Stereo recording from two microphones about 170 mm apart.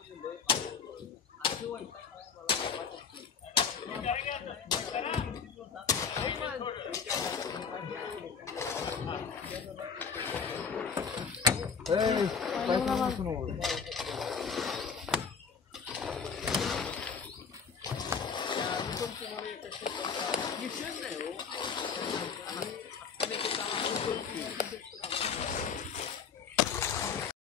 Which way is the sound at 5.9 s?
25° left (ahead or behind).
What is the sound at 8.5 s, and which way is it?
Bird, 15° left (ahead or behind).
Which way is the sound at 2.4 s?
30° left (ahead or behind).